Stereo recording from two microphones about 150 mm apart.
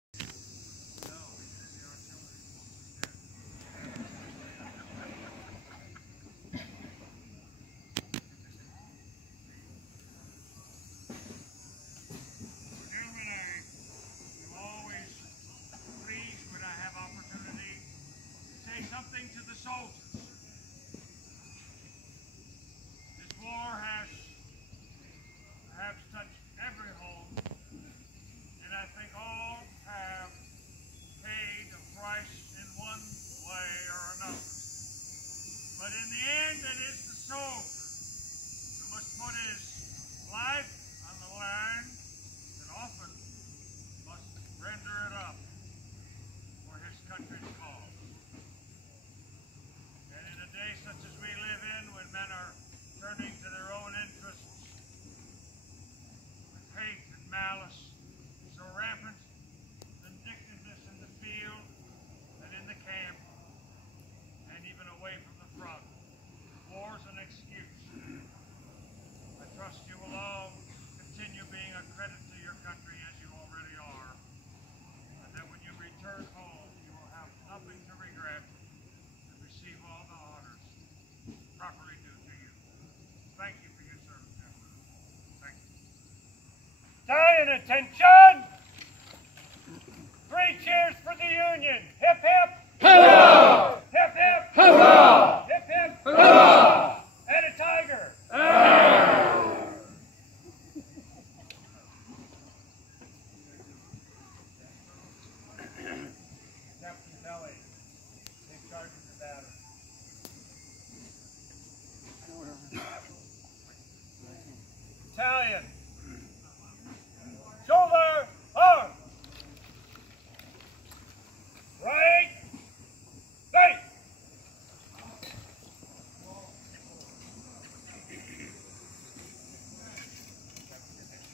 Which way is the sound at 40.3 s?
15° left (ahead or behind).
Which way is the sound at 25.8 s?
20° left (ahead or behind).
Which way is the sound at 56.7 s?
15° left (ahead or behind).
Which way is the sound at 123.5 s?
65° left (ahead or behind).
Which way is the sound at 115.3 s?
15° left (ahead or behind).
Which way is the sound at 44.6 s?
20° left (ahead or behind).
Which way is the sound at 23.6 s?
20° left (ahead or behind).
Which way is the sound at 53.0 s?
15° left (ahead or behind).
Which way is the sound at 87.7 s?
10° left (ahead or behind).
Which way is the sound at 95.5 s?
65° left (ahead or behind).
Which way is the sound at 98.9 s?
55° right (ahead or behind).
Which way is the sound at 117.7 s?
20° left (ahead or behind).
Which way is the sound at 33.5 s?
20° left (ahead or behind).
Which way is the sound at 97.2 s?
55° left (ahead or behind).